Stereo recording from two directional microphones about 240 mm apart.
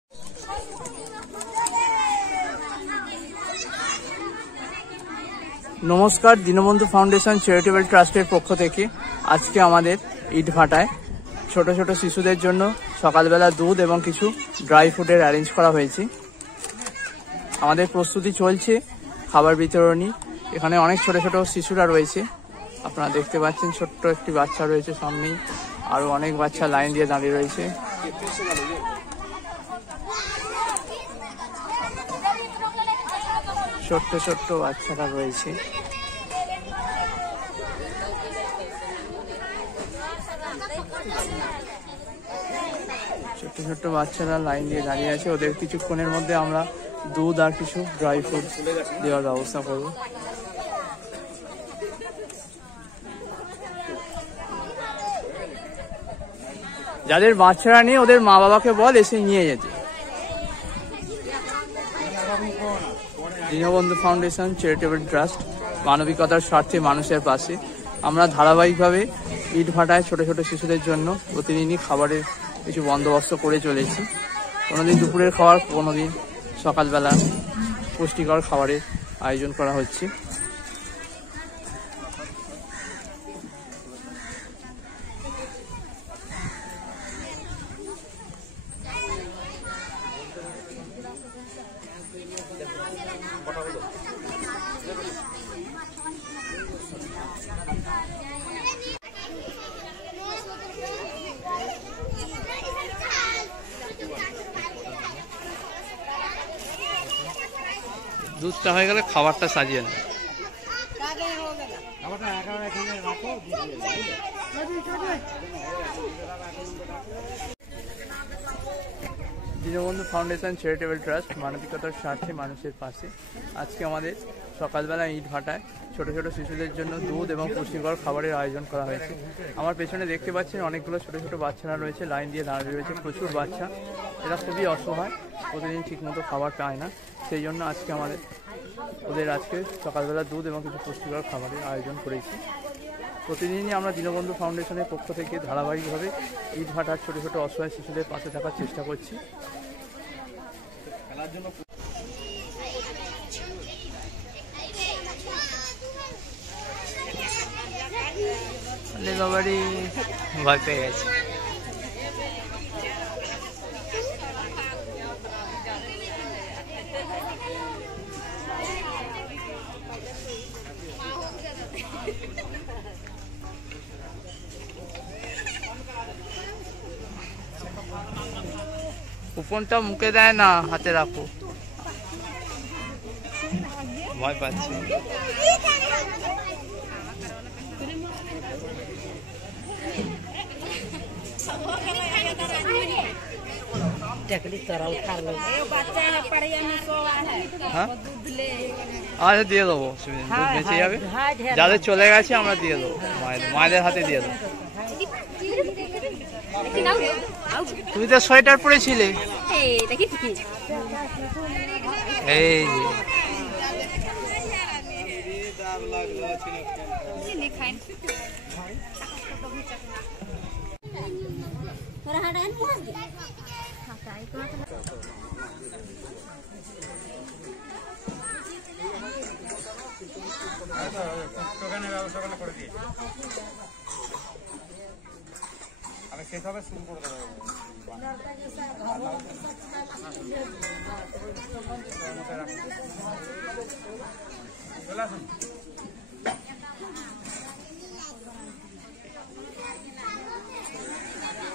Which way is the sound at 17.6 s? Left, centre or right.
Centre.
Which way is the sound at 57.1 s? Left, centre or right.
Centre.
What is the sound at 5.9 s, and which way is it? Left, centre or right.
Speech, centre.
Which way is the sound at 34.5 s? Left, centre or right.
Centre.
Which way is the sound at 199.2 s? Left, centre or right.
Centre.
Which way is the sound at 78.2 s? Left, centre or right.
Centre.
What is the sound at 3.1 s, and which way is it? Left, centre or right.
Children playing, right.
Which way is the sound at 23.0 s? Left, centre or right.
Centre.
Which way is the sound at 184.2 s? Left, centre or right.
Centre.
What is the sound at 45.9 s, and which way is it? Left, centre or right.
Speech, centre.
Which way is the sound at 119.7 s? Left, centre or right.
Centre.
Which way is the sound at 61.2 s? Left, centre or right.
Right.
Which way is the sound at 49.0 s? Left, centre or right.
Centre.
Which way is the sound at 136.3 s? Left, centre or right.
Centre.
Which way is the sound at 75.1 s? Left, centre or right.
Centre.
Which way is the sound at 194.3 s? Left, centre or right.
Centre.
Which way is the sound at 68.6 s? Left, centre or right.
Centre.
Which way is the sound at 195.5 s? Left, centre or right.
Right.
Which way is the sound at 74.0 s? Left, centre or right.
Right.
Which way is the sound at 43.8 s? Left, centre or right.
Centre.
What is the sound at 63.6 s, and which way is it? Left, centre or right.
Speech, centre.